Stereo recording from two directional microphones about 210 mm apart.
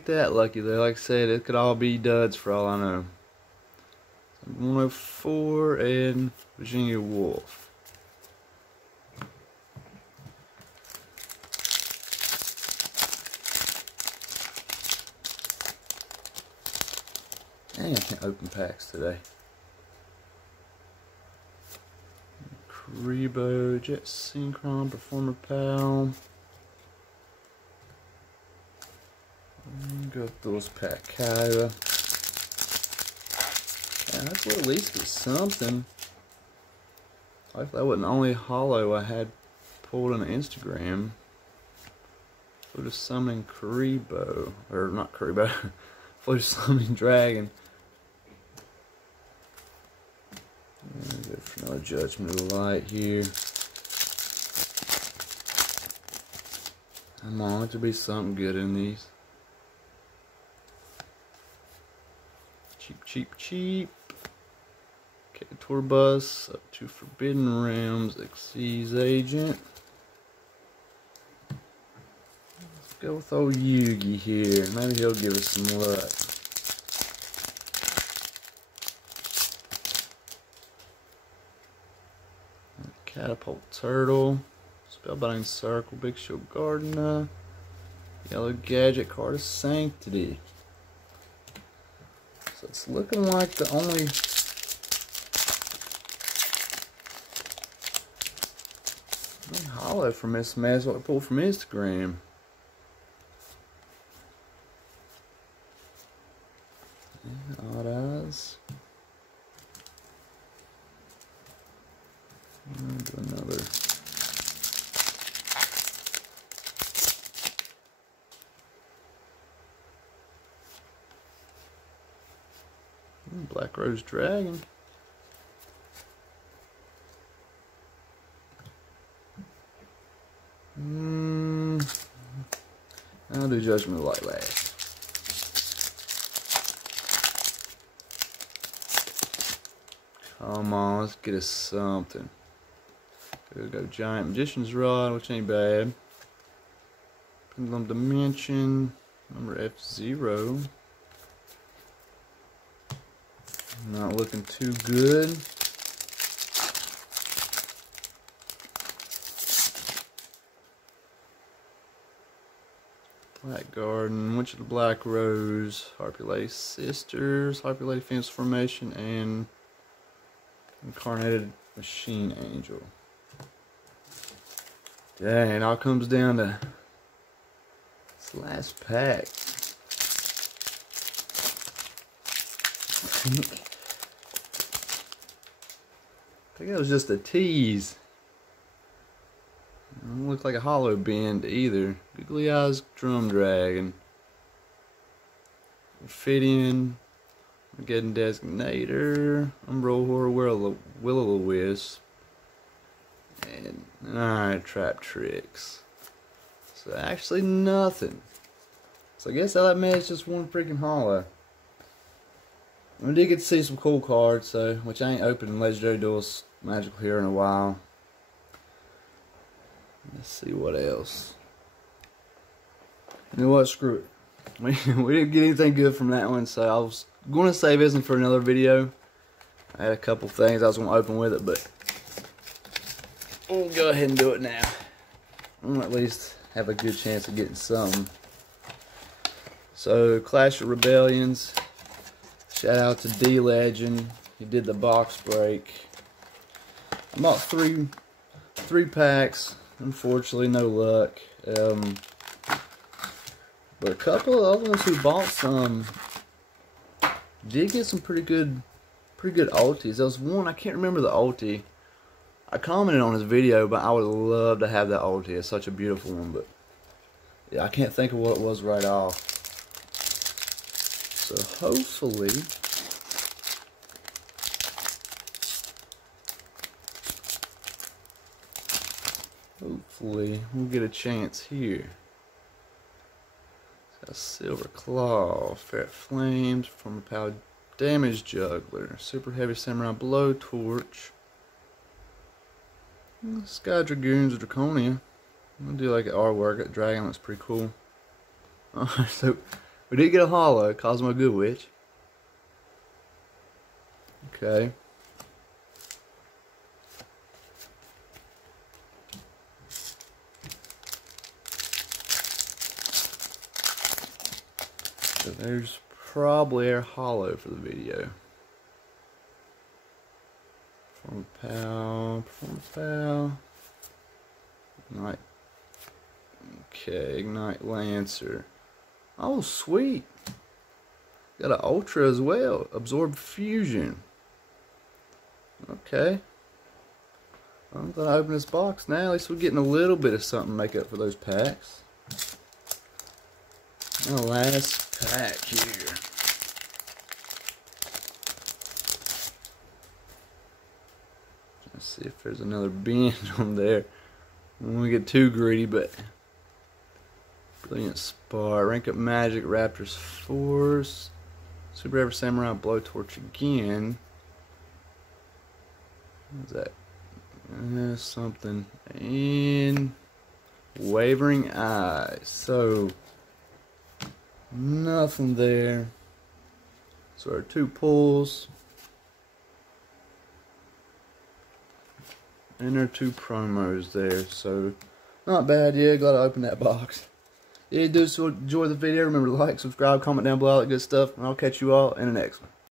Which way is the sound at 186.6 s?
10° left (ahead or behind).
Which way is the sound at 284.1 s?
Centre (ahead or behind).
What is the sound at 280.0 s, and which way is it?
Speech, 25° right (ahead or behind).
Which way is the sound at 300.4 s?
Centre (ahead or behind).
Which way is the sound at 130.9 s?
5° left (ahead or behind).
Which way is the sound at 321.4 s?
Centre (ahead or behind).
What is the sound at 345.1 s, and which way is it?
Speech, 5° left (ahead or behind).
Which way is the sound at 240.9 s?
15° right (ahead or behind).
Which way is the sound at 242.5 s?
25° right (ahead or behind).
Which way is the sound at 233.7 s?
Centre (ahead or behind).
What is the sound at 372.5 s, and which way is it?
Speech, 15° left (ahead or behind).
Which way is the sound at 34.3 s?
15° left (ahead or behind).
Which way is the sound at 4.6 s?
Centre (ahead or behind).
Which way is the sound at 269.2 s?
10° right (ahead or behind).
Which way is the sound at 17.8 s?
20° left (ahead or behind).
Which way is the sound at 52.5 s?
25° left (ahead or behind).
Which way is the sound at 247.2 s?
25° right (ahead or behind).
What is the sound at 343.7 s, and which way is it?
Crumpling, centre (ahead or behind).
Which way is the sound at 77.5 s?
15° left (ahead or behind).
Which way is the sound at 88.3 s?
5° left (ahead or behind).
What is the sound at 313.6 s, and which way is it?
Crumpling, 20° left (ahead or behind).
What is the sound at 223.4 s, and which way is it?
Speech, 30° left (ahead or behind).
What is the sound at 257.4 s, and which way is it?
Speech, 5° left (ahead or behind).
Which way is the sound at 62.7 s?
5° left (ahead or behind).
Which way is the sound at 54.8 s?
15° left (ahead or behind).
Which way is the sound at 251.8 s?
5° left (ahead or behind).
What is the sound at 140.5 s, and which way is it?
Speech, 5° left (ahead or behind).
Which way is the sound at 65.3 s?
5° left (ahead or behind).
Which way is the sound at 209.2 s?
25° left (ahead or behind).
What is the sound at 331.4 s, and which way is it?
Speech, centre (ahead or behind).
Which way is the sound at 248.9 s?
Centre (ahead or behind).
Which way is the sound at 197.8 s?
Centre (ahead or behind).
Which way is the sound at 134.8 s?
5° left (ahead or behind).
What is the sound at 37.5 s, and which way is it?
Speech, 20° left (ahead or behind).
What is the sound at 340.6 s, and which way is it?
Speech, 20° right (ahead or behind).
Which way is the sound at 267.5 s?
35° left (ahead or behind).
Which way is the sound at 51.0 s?
10° left (ahead or behind).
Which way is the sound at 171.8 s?
25° left (ahead or behind).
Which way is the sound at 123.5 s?
Centre (ahead or behind).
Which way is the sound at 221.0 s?
15° right (ahead or behind).